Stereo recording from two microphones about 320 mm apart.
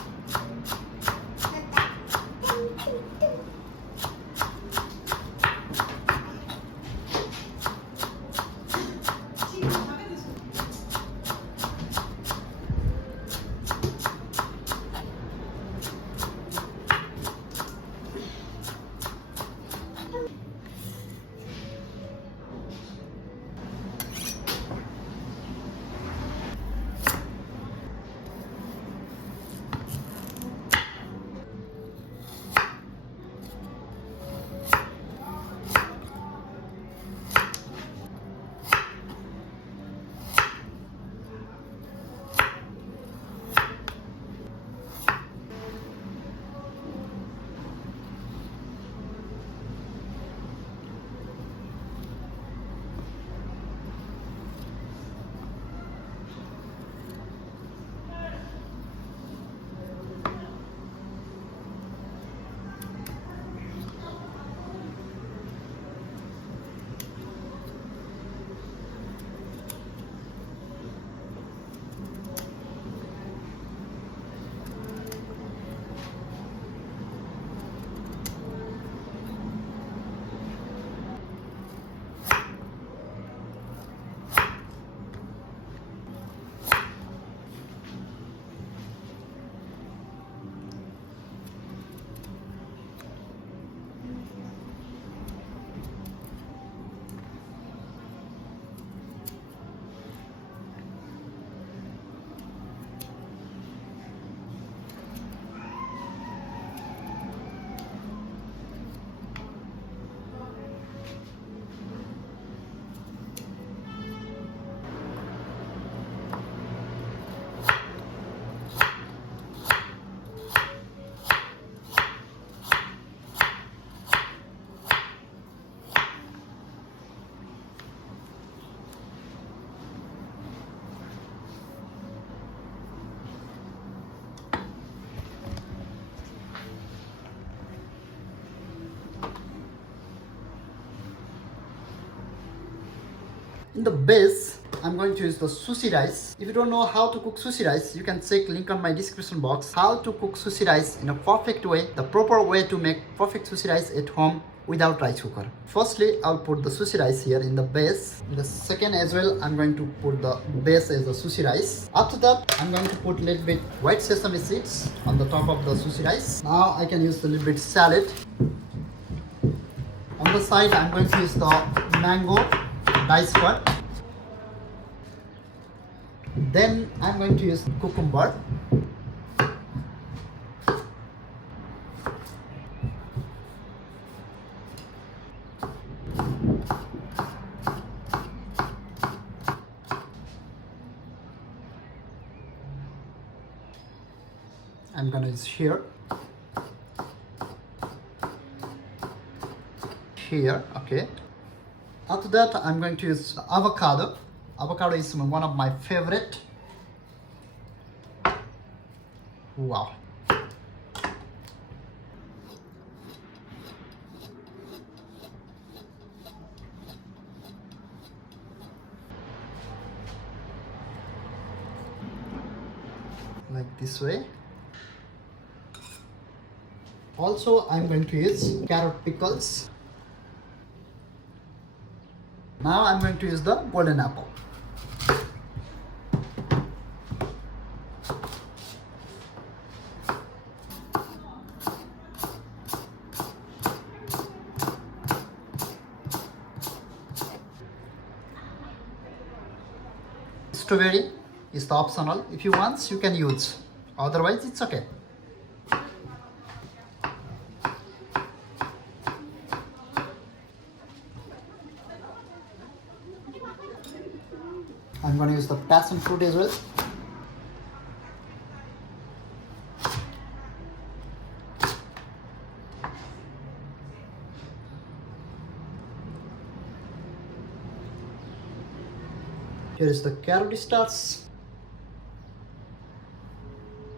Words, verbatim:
In the base, I'm going to use the sushi rice. If you don't know how to cook sushi rice, you can check link on my description box. How to cook sushi rice in a perfect way, the proper way to make perfect sushi rice at home without rice cooker. Firstly, I'll put the sushi rice here in the base. In the second as well, I'm going to put the base as the sushi rice. After that, I'm going to put a little bit white sesame seeds on the top of the sushi rice. Now I can use a little bit salad. On the side, I'm going to use the mango dice cut. Then I'm going to use cucumber. I'm gonna use here. Here, okay. After that, I'm going to use avocado. Avocado is one of my favorite. Wow. Like this way. Also, I'm going to use carrot pickles. Now I'm going to use the golden apple. Strawberry is the optional. If you want, you can use. Otherwise, it's okay. I'm going to use the passion fruit as well. Here is the carrot stars.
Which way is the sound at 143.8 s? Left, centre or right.
Centre.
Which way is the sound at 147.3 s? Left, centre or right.
Centre.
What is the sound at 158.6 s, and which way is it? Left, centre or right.
A woman's voice, centre.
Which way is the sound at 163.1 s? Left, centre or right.
Right.